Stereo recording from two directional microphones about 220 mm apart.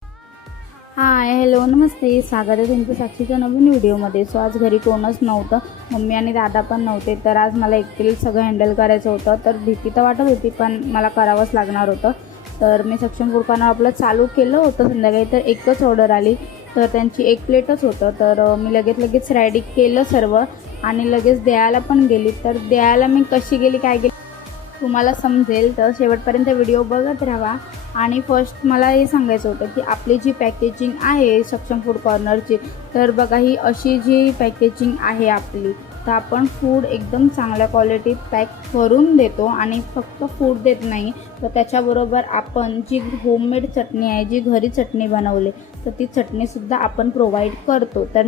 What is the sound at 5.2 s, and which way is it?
A woman's voice, 30° left (ahead or behind).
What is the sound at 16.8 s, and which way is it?
A woman's voice, 35° left (ahead or behind).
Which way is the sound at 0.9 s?
35° left (ahead or behind).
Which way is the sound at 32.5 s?
35° left (ahead or behind).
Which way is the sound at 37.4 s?
30° left (ahead or behind).